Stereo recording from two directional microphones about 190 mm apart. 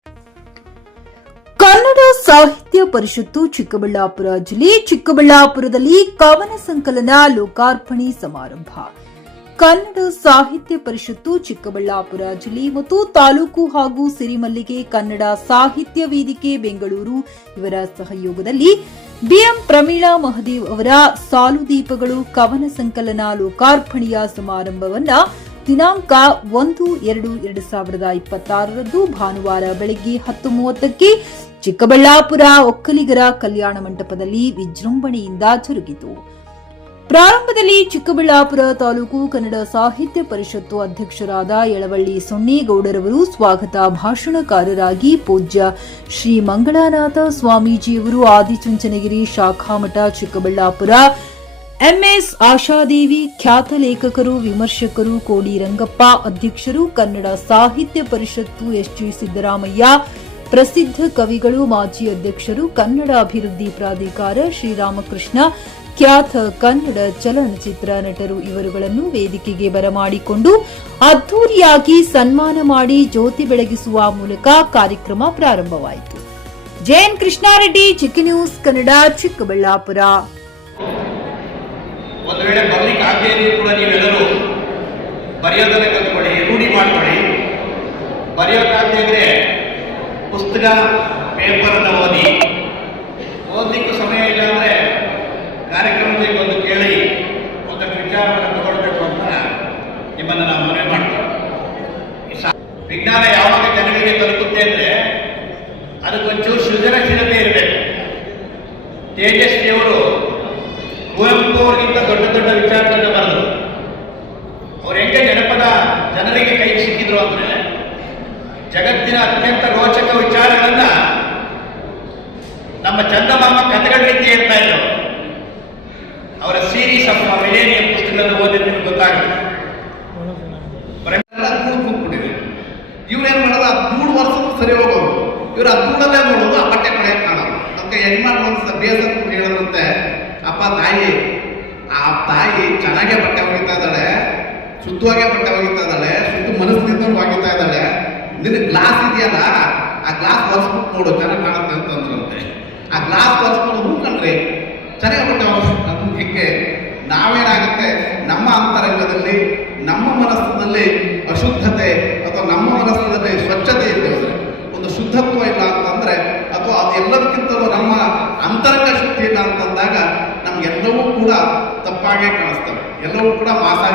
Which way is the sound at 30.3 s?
Centre (ahead or behind).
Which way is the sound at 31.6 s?
25° left (ahead or behind).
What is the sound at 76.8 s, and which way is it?
A woman's voice, 35° left (ahead or behind).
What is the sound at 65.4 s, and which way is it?
A woman's voice, 30° left (ahead or behind).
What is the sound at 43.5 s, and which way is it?
Speech, 25° left (ahead or behind).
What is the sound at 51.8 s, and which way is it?
Speech, 40° left (ahead or behind).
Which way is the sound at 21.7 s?
20° left (ahead or behind).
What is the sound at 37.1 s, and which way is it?
A woman's voice, 25° left (ahead or behind).